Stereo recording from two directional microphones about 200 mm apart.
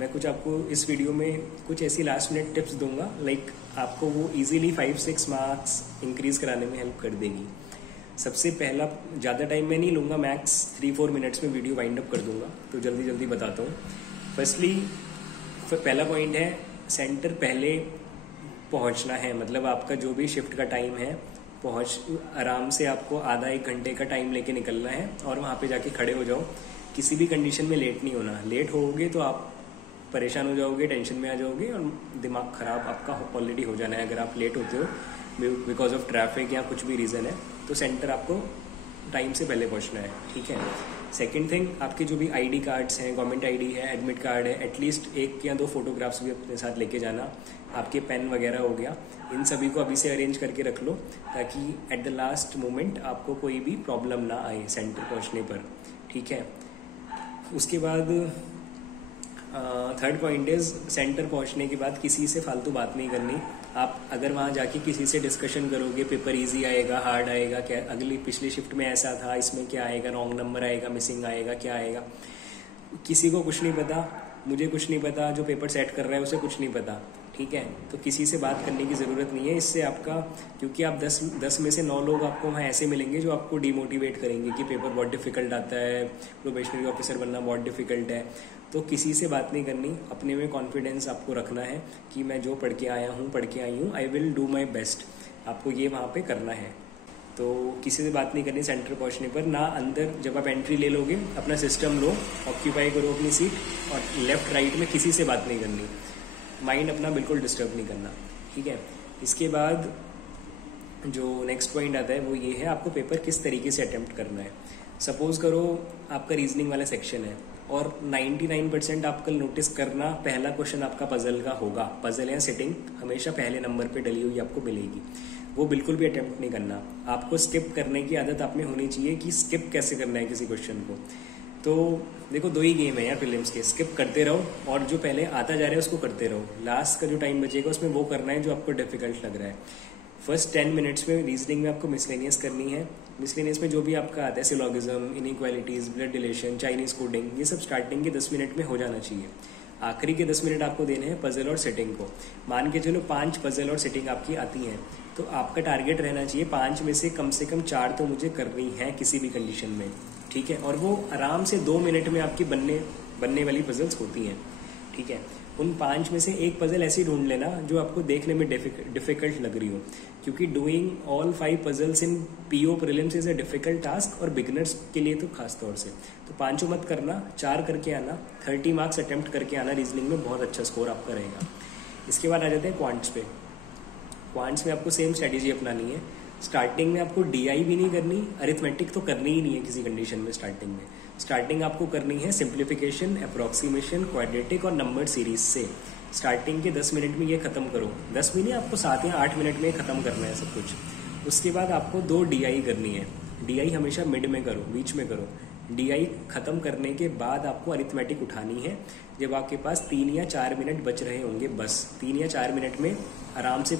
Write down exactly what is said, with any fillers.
मैं कुछ आपको इस वीडियो में कुछ ऐसी लास्ट मिनट टिप्स दूंगा, लाइक आपको वो easily five six marks increase कराने में हेल्प कर देगी। सबसे पहला, ज़्यादा टाइम मैं नहीं लूँगा, मैक्स थ्री फोर मिनट्स में वीडियो वाइंड अप कर दूंगा, तो जल्दी जल्दी बताता हूँ। फर्स्टली पहला पॉइंट है, सेंटर पहले पहुँचना है। मतलब आपका जो भी शिफ्ट का टाइम है, पहुँच आराम से आपको आधा एक घंटे का टाइम लेके निकलना है और वहाँ पे जाके खड़े हो जाओ। किसी भी कंडीशन में लेट नहीं होना। लेट होगे तो आप परेशान हो जाओगे, टेंशन में आ जाओगे और दिमाग खराब आपका ऑलरेडी हो जाना है अगर आप लेट होते हो बिकॉज ऑफ ट्रैफिक या कुछ भी रीज़न है। तो सेंटर आपको टाइम से पहले पहुंचना है, ठीक है। सेकंड थिंग, आपके जो भी आईडी कार्ड्स हैं, गवर्नमेंट आईडी है, एडमिट कार्ड है, एटलीस्ट एक या दो फोटोग्राफ्स भी अपने साथ लेके जाना। आपके पेन वगैरह हो गया, इन सभी को अभी से अरेंज करके रख लो ताकि एट द लास्ट मोमेंट आपको कोई भी प्रॉब्लम ना आए सेंटर पहुँचने पर, ठीक है। उसके बाद थर्ड पॉइंट इज, सेंटर पहुंचने के बाद किसी से फालतू बात नहीं करनी। आप अगर वहां जाके किसी से डिस्कशन करोगे, पेपर इजी आएगा, हार्ड आएगा, क्या अगली पिछली शिफ्ट में ऐसा था, इसमें क्या आएगा, रॉन्ग नंबर आएगा, मिसिंग आएगा, क्या आएगा, किसी को कुछ नहीं पता, मुझे कुछ नहीं पता, जो पेपर सेट कर रहा है उसे कुछ नहीं पता, ठीक है। तो किसी से बात करने की ज़रूरत नहीं है। इससे आपका, क्योंकि आप दस दस में से नौ लोग आपको वहाँ ऐसे मिलेंगे जो आपको डिमोटिवेट करेंगे कि पेपर बहुत डिफिकल्ट आता है, प्रोबेशनरी ऑफिसर बनना बहुत डिफिकल्ट है। तो किसी से बात नहीं करनी, अपने में कॉन्फिडेंस आपको रखना है कि मैं जो पढ़ के आया हूँ पढ़ के आई हूँ, I will do my best. आपको ये वहाँ पे करना है। तो किसी से बात नहीं करनी सेंटर पहुँचने पर। ना अंदर, जब आप एंट्री ले लोगे अपना सिस्टम लो, ऑक्यूपाई करो अपनी सीट, और लेफ्ट राइट में किसी से बात नहीं करनी, माइंड अपना बिल्कुल डिस्टर्ब नहीं करना, ठीक है। इसके बाद जो नेक्स्ट पॉइंट आता है वो ये है, आपको पेपर किस तरीके से अटेम्प्ट करना है। सपोज करो आपका रीजनिंग वाला सेक्शन है और निन्यानवे परसेंट आप कल नोटिस करना, पहला क्वेश्चन आपका पजल का होगा। पजल या सेटिंग हमेशा पहले नंबर पे डली हुई आपको मिलेगी, वो बिल्कुल भी अटेम्प्ट नहीं करना। आपको स्किप करने की आदत आप में होनी चाहिए कि स्किप कैसे करना है किसी क्वेश्चन को। तो देखो, दो ही गेम है यार प्रीलिम्स के, स्किप करते रहो और जो पहले आता जा रहा है उसको करते रहो। लास्ट का जो टाइम बचेगा उसमें वो करना है जो आपको डिफिकल्ट लग रहा है। फर्स्ट टेन मिनट्स में रीजनिंग में आपको मिसलेनियस करनी है। मिसलेनियस में जो भी आपका आता है, syllogism, inequalities, blood relation, Chinese coding, ये सब स्टार्टिंग के दस मिनट में हो जाना चाहिए। आखिरी के दस मिनट आपको देने हैं पजल और सेटिंग को। मान के चलो पांच पजल और सेटिंग आपकी आती हैं, तो आपका टारगेट रहना चाहिए पांच में से कम से कम चार तो मुझे करनी है किसी भी कंडीशन में, ठीक है। और वो आराम से दो मिनट में आपकी बनने बनने वाली पजल्स होती हैं, ठीक है। उन पांच में से एक पजल ऐसी ढूंढ लेना जो आपको देखने में डिफिकल्ट लग रही हो, क्योंकि doing all five puzzles in PO prelims is a difficult task, और बिगिनर्स के लिए तो खास तौर से। तो पांचों मत करना, चार करके आना, थर्टी मार्क्स अटेम्प्ट करके आना, रीजनिंग में बहुत अच्छा स्कोर आपका रहेगा। इसके बाद आ जाते हैं क्वांट्स पे। क्वांट्स में आपको सेम स्ट्रेटेजी अपनानी है। स्टार्टिंग में आपको डीआई भी नहीं करनी, अरिथमेटिक तो करनी ही नहीं है किसी कंडीशन में। स्टार्टिंग में स्टार्टिंग आपको करनी है सिंप्लीफिकेशन, अप्रोक्सीमेशन, क्वाड्रेटिक और नंबर सीरीज से। स्टार्टिंग के दस मिनट में ये खत्म करो। दस भी नहीं, आपको सात या आठ मिनट में खत्म करना है सब कुछ। उसके बाद आपको दो डीआई करनी है। डीआई हमेशा मिड में करो, बीच में करो। डीआई खत्म करने के बाद आपको अरिथमेटिक उठानी है जब आपके पास तीन या चार मिनट बच रहे होंगे। बस तीन या चार मिनट में आराम से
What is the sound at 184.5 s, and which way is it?
Speech, 15° right (ahead or behind).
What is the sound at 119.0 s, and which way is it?
A man's voice, 15° right (ahead or behind).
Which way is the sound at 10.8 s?
15° right (ahead or behind).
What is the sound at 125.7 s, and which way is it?
A man's voice, 15° right (ahead or behind).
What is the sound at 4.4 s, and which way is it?
A man's voice, 15° right (ahead or behind).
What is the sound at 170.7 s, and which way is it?
Speech, 15° right (ahead or behind).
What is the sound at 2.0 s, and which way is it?
A man's voice, 15° right (ahead or behind).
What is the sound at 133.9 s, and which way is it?
A man's voice, 15° right (ahead or behind).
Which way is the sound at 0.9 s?
15° right (ahead or behind).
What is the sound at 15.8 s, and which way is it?
A man's voice, 15° right (ahead or behind).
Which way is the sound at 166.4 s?
15° right (ahead or behind).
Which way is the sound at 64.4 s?
15° right (ahead or behind).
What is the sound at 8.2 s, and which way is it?
A man's voice, 15° right (ahead or behind).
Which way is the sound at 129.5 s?
15° right (ahead or behind).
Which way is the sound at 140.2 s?
15° right (ahead or behind).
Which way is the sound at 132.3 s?
15° right (ahead or behind).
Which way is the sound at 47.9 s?
15° right (ahead or behind).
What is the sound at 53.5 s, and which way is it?
A man's voice, 15° right (ahead or behind).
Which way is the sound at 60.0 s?
15° right (ahead or behind).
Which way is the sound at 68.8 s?
15° right (ahead or behind).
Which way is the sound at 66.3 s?
15° right (ahead or behind).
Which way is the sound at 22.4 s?
15° right (ahead or behind).